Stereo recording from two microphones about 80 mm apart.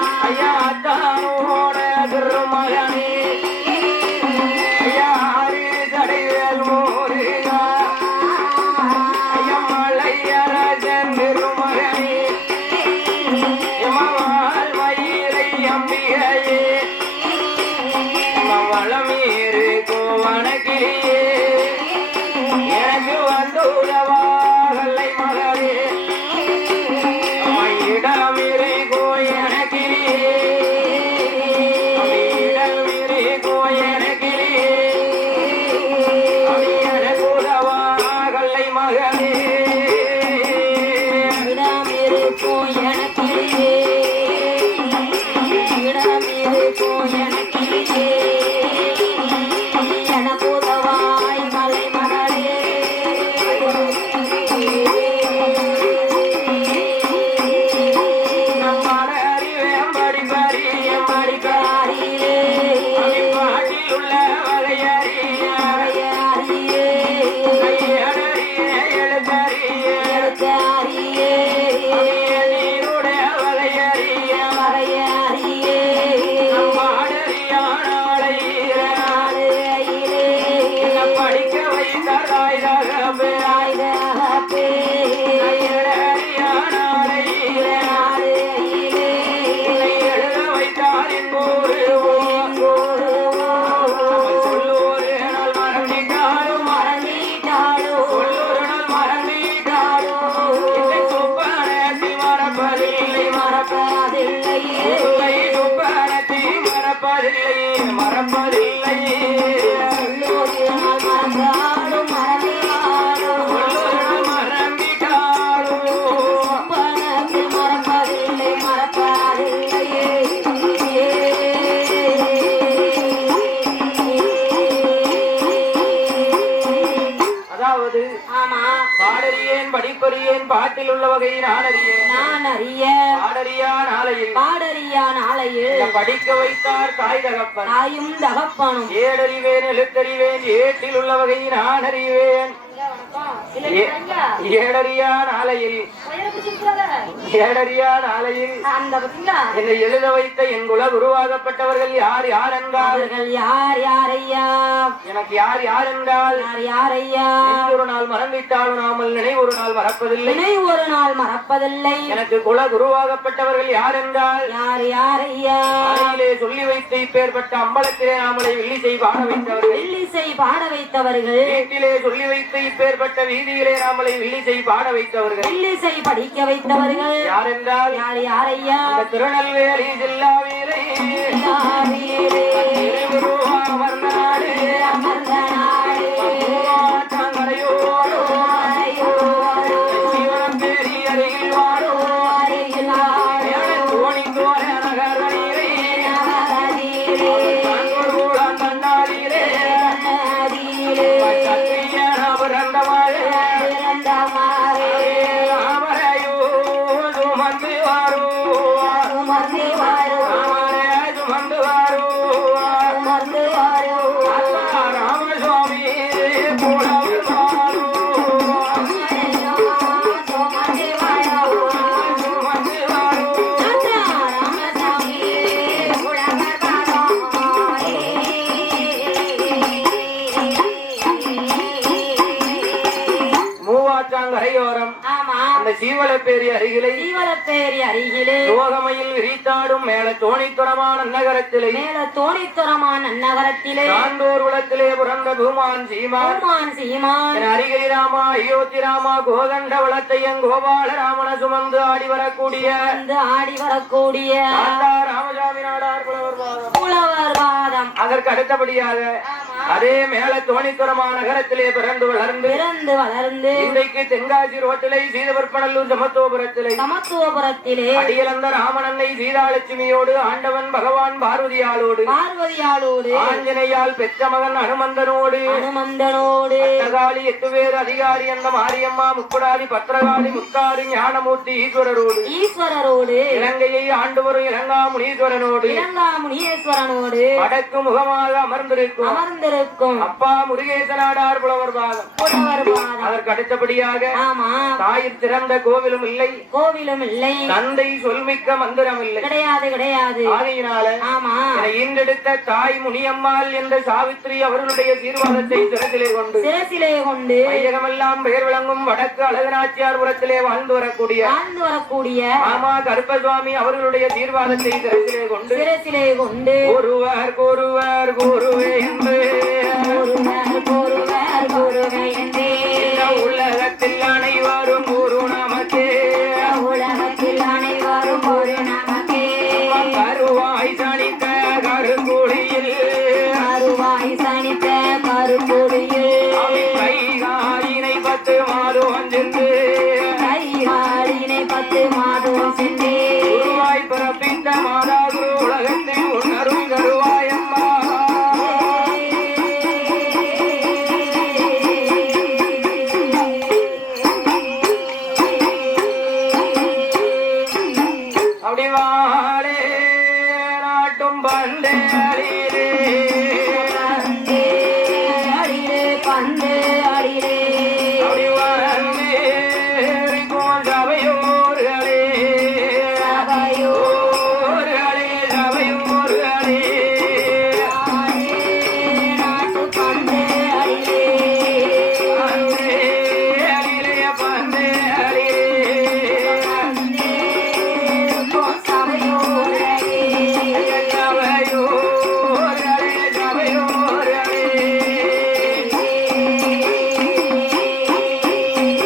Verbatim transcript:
ஐயா அச்சானோட திருமகனே ஐயா ஹரி தடையல் மோரியா ஐயா மலையரசன் திருமகனே எமவால் மயிலை அம்பிகையே மவளமீறு கோவணக்கிளியே எனக்கு வந்துள்ளவாகலை மகளே இடமிரை கோயனக்கிளியே இடமிரை கோயனக்கிளியே எனக்கு உதவாகலை மகளே இடமிரை கோயனக்கிளியே இடமிரை கோயனக்கிளியே படிப்பறியேன் பாட்டில் உள்ள வகை நான் அறியேன் நான் அறிய பாடறியா நாளையில் பாடறியா நாளையில் படிக்க வைத்தார் தாய் தகப்பன் தாயும் தகப்பனும் ஏடறிவேன் எழுத்தறிவேன் ஏட்டில் உள்ள வகை நான் அறிவேன் ஏடறியா நாளையில் ஏடறியா நாளையில் என்னை எழுத வைத்த என் குல உருவாகப்பட்டவர்கள் யார் யார் என்றால் யார் யார் ஐயா எனக்கு யார் யார் என்றால் யார் ஐயா ஒரு நாள் மறந்துவிட்டாலும் நாமல் நினை ஒரு நாள் மறப்பதில்லை நினை ஒரு நாள் மறப்பதில்லை எனக்கு குல குருவாகப்பட்டவர்கள் யார் என்றால் யார் யார் ஐயா சொல்லி வைத்து இப்பேற்பட்ட அம்பலத்திலே நாமளை வெள்ளிசை பாட வைத்தவர்கள் வெள்ளிசை பாட வைத்தவர்கள் வீட்டிலே சொல்லி வைத்து இப்பேற்பட்ட வீதியிலே நாமளை வெள்ளிசை பாட வைத்தவர்கள் வெள்ளிசை படிக்க வைத்தவர்கள் யார் என்றால் யார் யார் ஐயா திருநெல்வேலி ஜில்லாவிலே அமர்நாடு அமர்நாடு தாங்கடையோடு சிவனம்பேரி அருகில் வாடோ அருகில் தோணி தோர நகரீரே நகரீரே தன்னாரிலே சீவலப்பேரி அருகிலே சீவலப்பேரி அருகிலே லோகமையில் விரித்தாடும் மேல தோணித்துறமான நகரத்திலே மேல தோணித்துறமான நகரத்திலே சான்றோர் குலத்திலே பிறந்த பூமான் சீமான் பூமான் சீமான் அருகிரி ராமா அயோத்தி ராமா கோதண்ட வளத்தையன் கோபால ராமன சுமந்து ஆடி வரக்கூடிய ஆடி வரக்கூடிய ராமசாமி நாடார் புலவர் வாதம். அதற்கு அடுத்தபடியாக அதே மேல தோணித்துறமா நகரத்திலே பிறந்து வளர்ந்து பிறந்து வளர்ந்து இன்றைக்கு தென்காசி ரோட்டிலே சீதவற்பனல்லூர் சமத்துவபுரத்திலே சமத்துவபுரத்திலே அடியலந்த ராமனன்னை சீதாலட்சுமியோடு ஆண்டவன் பகவான் பார்வதியாளோடு பார்வதியாளோடு ஆஞ்சனையால் பெற்ற மகன் அனுமந்தனோடு அனுமந்தனோடு பத்திரகாளி எட்டு பேர் அதிகாரி அந்த மாரியம்மா முக்குடாதி பத்திரகாளி முத்தாரி ஞானமூர்த்தி ஈஸ்வரரோடு ஈஸ்வரரோடு இலங்கையை ஆண்டு வரும் இலங்கா முனீஸ்வரனோடு இலங்கா முனீஸ்வரனோடு வடக்கு முகமாக அமர்ந்திருக்கும் அமர்ந்திருக்கும் அப்பா முருகேசனாடார் புலவர் பாதம் புலவர் பாதம். அதற்கு அடுத்தபடியாக தாயிற் சிறந்த கோவிலும் இல்லை கோவிலும் இல்லை தந்தை சொல்மிக்க மந்திரம் இல்லை கிடையாது கிடையாது. ஆகையினால ஈண்டெடுத்த தாய் முனியம்மாள் என்ற சாவித்திரி அவர்களுடைய சீர்வாதத்தை சிரசிலே கொண்டு சிரசிலே கொண்டு வையகமெல்லாம் பெயர் விளங்கும் வடக்கு அழகநாச்சியார் புரத்திலே வாழ்ந்து வரக்கூடிய வாழ்ந்து வரக்கூடிய ஆமா கருப்பசுவாமி அவர்களுடைய சீர்வாதத்தை சிரசிலே கொண்டு சிரசிலே கொண்டு ஒருவர் ஒருவர் குருவே என்று ஒருவர் ஒருவர் குருவே என்று உலகத்தில் அனைவரும் குரு நமக்கே உலகத்தில் அனைவரும் குரு நமக்கே கருவாய் சனித்த கருங்குடியில் கருவாய் சனித்த கருங்குடியில் கைகாலினை பத்து மாது வந்திருந்து கைகாலினை பத்து மாது சென்று குருவாய் பிறப்பித்த மாதா குரு உலகத்தில் உணரும் கருவாயம்மா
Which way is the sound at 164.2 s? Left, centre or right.
Right.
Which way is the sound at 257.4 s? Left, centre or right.
Right.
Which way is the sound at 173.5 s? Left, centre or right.
Right.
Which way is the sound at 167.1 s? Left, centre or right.
Right.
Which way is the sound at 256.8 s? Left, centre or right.
Right.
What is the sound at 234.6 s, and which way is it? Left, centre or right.
Speech, right.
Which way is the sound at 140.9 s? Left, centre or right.
Right.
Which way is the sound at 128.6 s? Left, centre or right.
Right.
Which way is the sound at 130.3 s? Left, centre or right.
Right.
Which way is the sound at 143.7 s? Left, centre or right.
Right.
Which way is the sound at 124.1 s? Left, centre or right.
Right.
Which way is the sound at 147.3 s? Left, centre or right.
Right.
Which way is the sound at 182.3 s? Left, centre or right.
Right.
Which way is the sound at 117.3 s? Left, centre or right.
Right.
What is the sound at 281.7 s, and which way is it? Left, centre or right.
Speech, centre.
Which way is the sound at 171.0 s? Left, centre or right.
Right.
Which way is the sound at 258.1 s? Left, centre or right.
Right.